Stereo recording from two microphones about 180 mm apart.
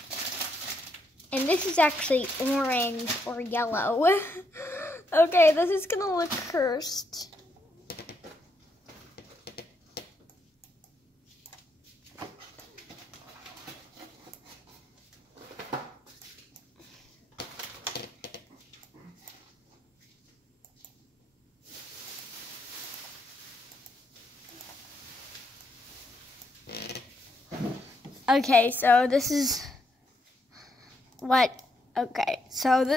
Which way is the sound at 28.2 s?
Centre (ahead or behind).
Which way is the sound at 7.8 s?
55° left (ahead or behind).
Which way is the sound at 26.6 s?
65° left (ahead or behind).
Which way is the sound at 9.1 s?
65° left (ahead or behind).